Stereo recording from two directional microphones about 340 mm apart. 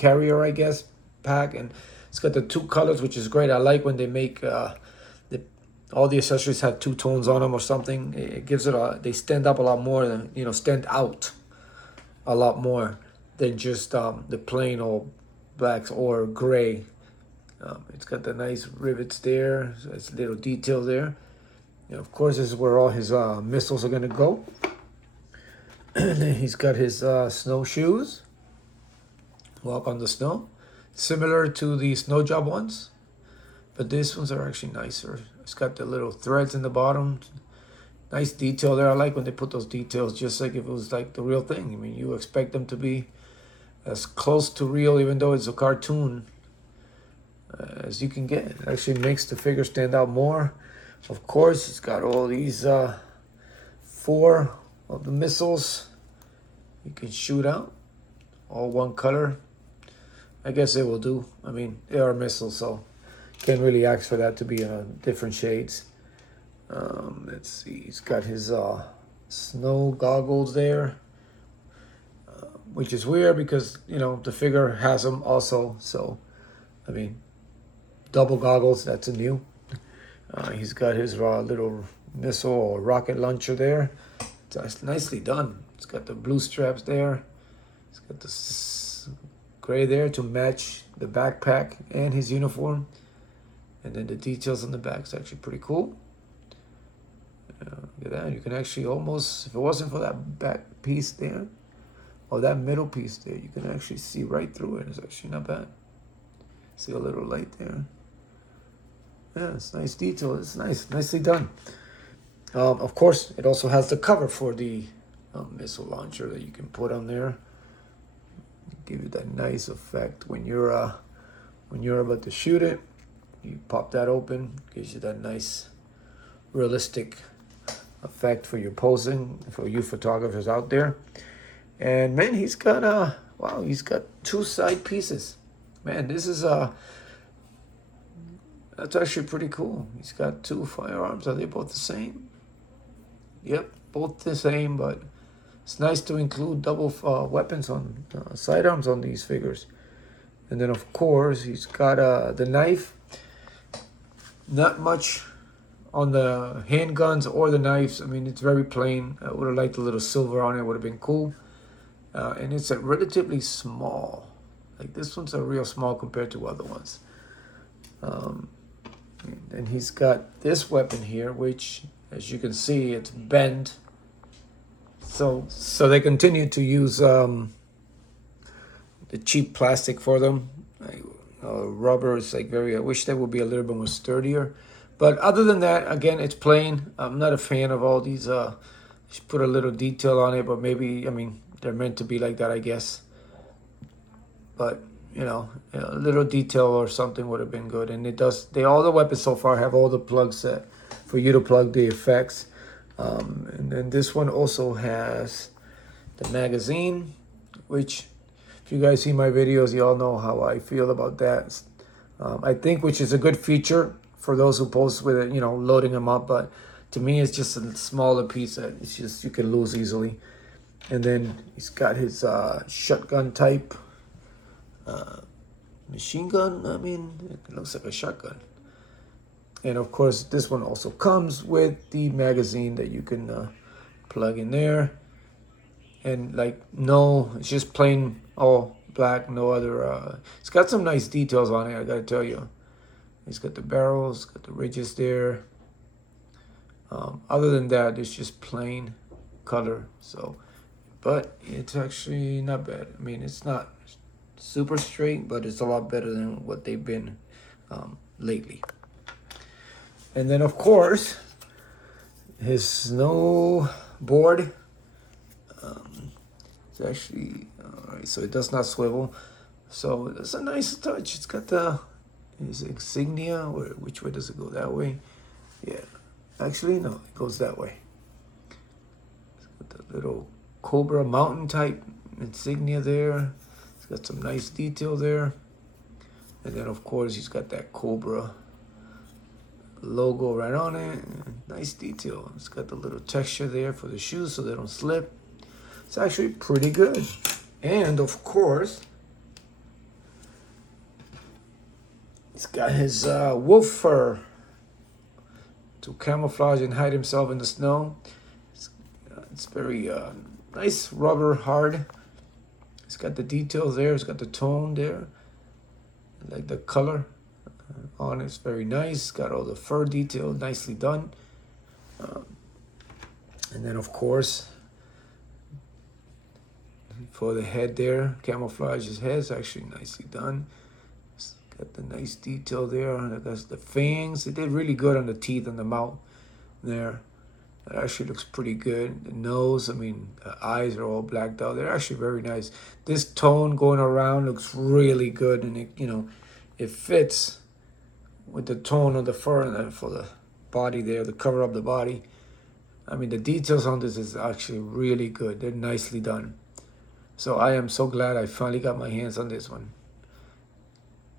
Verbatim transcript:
carrier, I guess, pack, and it's got the two colors, which is great. I like when they make uh, the all the accessories have two tones on them or something. It gives it a, they stand up a lot more than, you know, stand out a lot more than just um, the plain old blacks or gray. Um, it's got the nice rivets there. So it's a little detail there. And of course, this is where all his uh, missiles are going to go. And then he's got his uh, snowshoes. Walk on the snow. Similar to the snow job ones. But these ones are actually nicer. It's got the little threads in the bottom. Nice detail there. I like when they put those details just like if it was like the real thing. I mean, you expect them to be as close to real, even though it's a cartoon, uh, as you can get. It actually makes the figure stand out more. Of course, it's got all these uh, four of the missiles you can shoot out. All one color. I guess it will do. I mean, they are missiles, so can't really ask for that to be uh, different shades. Um, let's see. He's got his uh, snow goggles there, uh, which is weird because, you know, the figure has them also. So, I mean, double goggles, that's a new. Uh, he's got his uh, little missile or rocket launcher there. It's nicely done. It's got the blue straps there. It's got the gray there to match the backpack and his uniform. And then the details on the back is actually pretty cool. Uh, look at that. You can actually almost, if it wasn't for that back piece there, or that middle piece there, you can actually see right through it. It's actually not bad. See a little light there. Yeah, it's nice detail. It's nice, nicely done. Um, of course, it also has the cover for the um, missile launcher that you can put on there. Give you that nice effect when you're uh, when you're about to shoot it. You pop that open, gives you that nice, realistic effect for your posing for you photographers out there. And man, he's got uh wow, he's got two side pieces. Man, this is uh that's actually pretty cool. He's got two firearms. Are they both the same? Yep, both the same, but it's nice to include double uh, weapons on uh, sidearms on these figures. And then, of course, he's got uh, the knife. Not much on the handguns or the knives. I mean, it's very plain. I would have liked a little silver on it. Would have been cool. Uh, and it's a relatively small. Like, this one's a real small compared to other ones. Um, and he's got this weapon here, which, as you can see, it's bent. So, so they continue to use um, the cheap plastic for them. Like, uh, rubber is like very. I wish that would be a little bit more sturdier. But other than that, again, it's plain. I'm not a fan of all these uh, Just put a little detail on it, but maybe, I mean, they're meant to be like that, I guess. But, you know, a little detail or something would have been good. And it does, they all the weapons so far have all the plugs set for you to plug the effects. Um, and then this one also has the magazine, which if you guys see my videos, you all know how I feel about that. Um, I think, which is a good feature for those who post with it, you know, loading them up. But to me, it's just a smaller piece that it's just, you can lose easily. And then he's got his uh, shotgun type uh, machine gun. I mean, it looks like a shotgun. And of course, this one also comes with the magazine that you can uh, plug in there. And like, no, it's just plain all black, no other. Uh, it's got some nice details on it, I gotta tell you. It's got the barrels, got the ridges there. Um, other than that, it's just plain color. So, but it's actually not bad. I mean, it's not super straight, but it's a lot better than what they've been um, lately. And then, of course, his snowboard. Um, it's actually, all right, so it does not swivel. So it's a nice touch. It's got the his insignia. Or which way does it go? That way? Yeah. Actually, no, it goes that way. It's got the little Cobra Mountain type insignia there. It's got some nice detail there. And then, of course, he's got that Cobra logo right on it. Nice detail. It's got the little texture there for the shoes so they don't slip. It's actually pretty good. And of course, he's got his uh, wolf fur to camouflage and hide himself in the snow. It's, uh, it's very uh, nice, rubber, hard. It's got the details there. It's got the tone there. I like the color on it's very nice. Got all the fur detail nicely done. Um, and then of course, for the head there, camouflage his head is actually nicely done. It's got the nice detail there. That's the fangs. They did really good on the teeth and the mouth there. That actually looks pretty good. The nose, I mean, the eyes are all blacked out. They're actually very nice. This tone going around looks really good, and it, you know, it fits with the tone of the fur and for the body there, the cover of the body. I mean, the details on this is actually really good. They're nicely done. So I am so glad I finally got my hands on this one.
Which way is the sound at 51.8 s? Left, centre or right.
Centre.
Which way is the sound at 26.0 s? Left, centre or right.
Centre.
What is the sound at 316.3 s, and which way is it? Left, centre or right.
Speech, centre.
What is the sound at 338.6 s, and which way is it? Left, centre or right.
Speech, centre.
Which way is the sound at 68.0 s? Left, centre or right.
Centre.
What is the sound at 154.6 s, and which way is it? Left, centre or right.
Speech, centre.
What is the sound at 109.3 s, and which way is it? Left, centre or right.
Speech, centre.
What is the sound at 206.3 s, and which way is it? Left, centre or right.
Speech, centre.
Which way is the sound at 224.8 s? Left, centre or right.
Centre.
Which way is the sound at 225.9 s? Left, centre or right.
Centre.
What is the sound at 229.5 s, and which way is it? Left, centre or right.
Speech, centre.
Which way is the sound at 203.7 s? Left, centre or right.
Centre.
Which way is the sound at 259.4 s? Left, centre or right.
Centre.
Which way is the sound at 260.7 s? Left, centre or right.
Centre.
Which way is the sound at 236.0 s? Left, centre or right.
Centre.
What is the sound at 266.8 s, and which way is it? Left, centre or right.
Speech, centre.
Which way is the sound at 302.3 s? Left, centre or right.
Centre.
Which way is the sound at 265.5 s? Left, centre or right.
Centre.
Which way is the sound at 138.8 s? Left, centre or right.
Centre.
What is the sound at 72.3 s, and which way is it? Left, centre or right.
Speech, centre.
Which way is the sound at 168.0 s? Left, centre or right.
Centre.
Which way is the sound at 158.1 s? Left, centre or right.
Centre.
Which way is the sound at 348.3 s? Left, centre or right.
Centre.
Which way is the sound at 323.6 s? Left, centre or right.
Centre.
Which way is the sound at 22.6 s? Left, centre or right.
Centre.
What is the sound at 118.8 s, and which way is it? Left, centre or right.
Speech, centre.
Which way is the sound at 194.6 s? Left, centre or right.
Centre.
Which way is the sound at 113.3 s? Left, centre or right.
Centre.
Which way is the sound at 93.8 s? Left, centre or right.
Centre.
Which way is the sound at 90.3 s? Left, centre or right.
Centre.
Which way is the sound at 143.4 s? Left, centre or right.
Centre.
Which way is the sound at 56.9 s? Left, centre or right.
Centre.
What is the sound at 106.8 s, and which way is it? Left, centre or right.
Speech, centre.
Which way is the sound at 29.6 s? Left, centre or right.
Centre.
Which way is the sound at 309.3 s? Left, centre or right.
Centre.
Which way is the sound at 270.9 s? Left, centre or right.
Centre.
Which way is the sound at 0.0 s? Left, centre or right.
Centre.